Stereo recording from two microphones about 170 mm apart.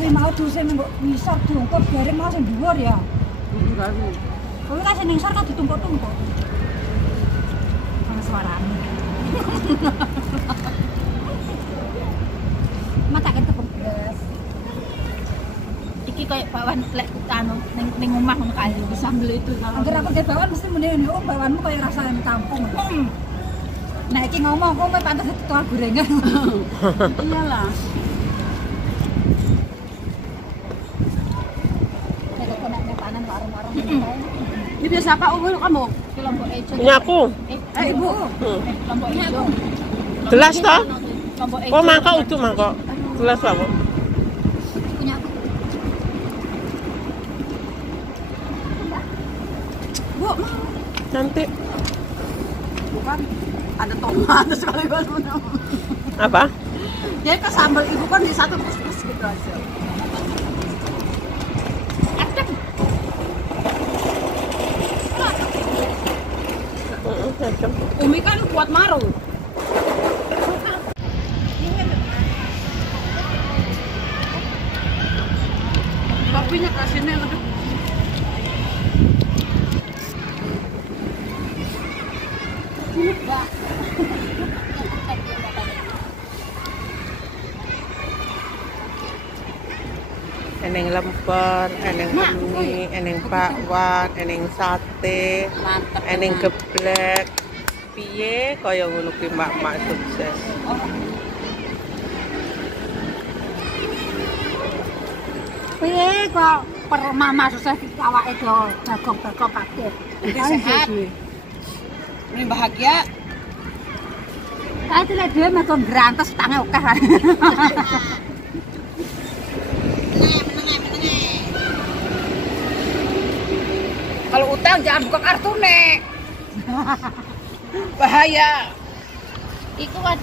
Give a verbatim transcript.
Mau dosen nang ngisor diungkep bareng mau sing dhuwur ya. Enggak sih. Kowe kan sing ngisor kan ditumpuk-tumpuk. Ana suarane. Mata ketek beras. Iki kayak bawan lek anu ning ning omah ngono kae sambel itu. Angger aku ke bawan mesti muni oh bawanmu kayak rasa ayam kampung. Nah iki ngomong kowe pantes tukang gorengan. Iyalah. Ini siapa umur kamu? Kelompok hijau. Ini aku. Eh ibu. Kelompok hijau. Gelas toh? Oh mangkok utuh mangkok. Gelas apa? Punya aku. Bu, mau. Cantik. Bukan ada tomat sekali gua sebenarnya. Apa? Dia ke sambal ibu kan di satu kus-kus gitu aja. Umi kan kuat marau. Kopinya kasihnya lebih. Ini enggak. Eneng lemper, eneng mie, eneng bakwan, eneng sate, eneng geblek. Piye kaya ngono kuwi mak-mak sukses. Piye kok per mama sukses awake do dagong-dagong kabeh. Sehat. Ini bahagia. Kae lek dhewe mekon grantes tange akeh. Kalau utang jangan buka kartu nek. Bahaya. Iku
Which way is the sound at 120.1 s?
25° right (ahead or behind).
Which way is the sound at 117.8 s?
25° right (ahead or behind).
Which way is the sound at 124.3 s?
5° left (ahead or behind).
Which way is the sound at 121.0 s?
45° right (ahead or behind).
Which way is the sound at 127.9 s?
Centre (ahead or behind).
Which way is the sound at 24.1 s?
25° right (ahead or behind).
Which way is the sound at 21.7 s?
25° right (ahead or behind).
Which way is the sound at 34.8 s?
10° left (ahead or behind).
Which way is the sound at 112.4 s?
20° left (ahead or behind).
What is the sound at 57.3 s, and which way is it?
Speech, 20° left (ahead or behind).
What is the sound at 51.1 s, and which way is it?
Speech, centre (ahead or behind).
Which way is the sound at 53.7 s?
15° left (ahead or behind).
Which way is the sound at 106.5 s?
5° right (ahead or behind).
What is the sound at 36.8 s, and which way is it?
Speech, 5° right (ahead or behind).